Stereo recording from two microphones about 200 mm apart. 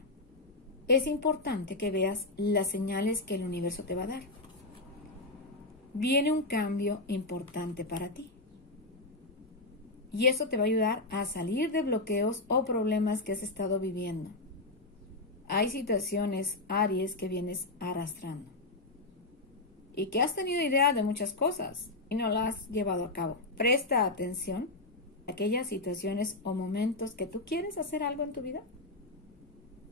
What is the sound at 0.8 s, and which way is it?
A woman's voice, 60° left (ahead or behind).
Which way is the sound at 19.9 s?
55° left (ahead or behind).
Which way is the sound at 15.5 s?
50° left (ahead or behind).